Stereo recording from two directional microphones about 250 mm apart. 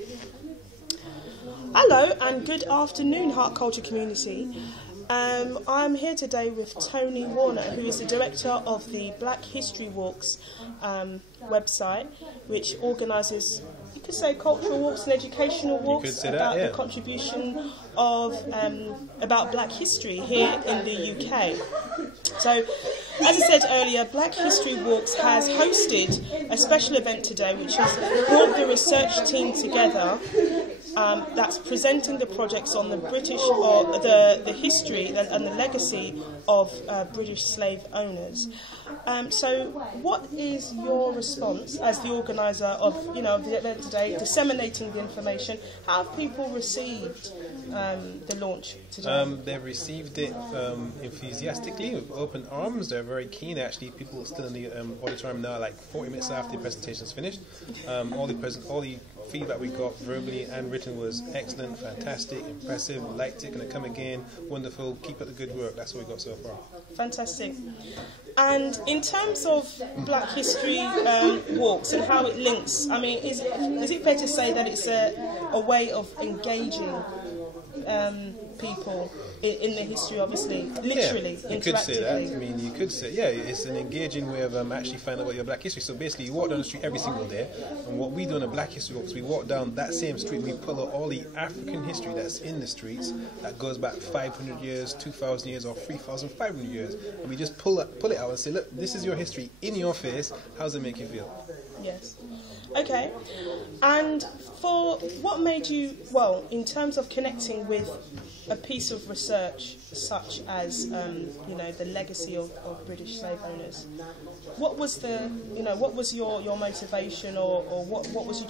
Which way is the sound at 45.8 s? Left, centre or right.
Centre.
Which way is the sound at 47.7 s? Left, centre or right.
Centre.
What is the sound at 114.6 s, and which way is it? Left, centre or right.
A man's voice, left.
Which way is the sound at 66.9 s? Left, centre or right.
Left.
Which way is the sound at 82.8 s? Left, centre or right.
Centre.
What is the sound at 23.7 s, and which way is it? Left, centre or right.
A woman's voice, left.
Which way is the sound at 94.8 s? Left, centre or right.
Centre.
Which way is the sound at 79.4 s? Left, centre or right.
Left.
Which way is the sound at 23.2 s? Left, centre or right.
Left.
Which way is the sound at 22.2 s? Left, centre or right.
Centre.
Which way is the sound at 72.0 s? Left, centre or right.
Left.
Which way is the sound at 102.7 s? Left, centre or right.
Left.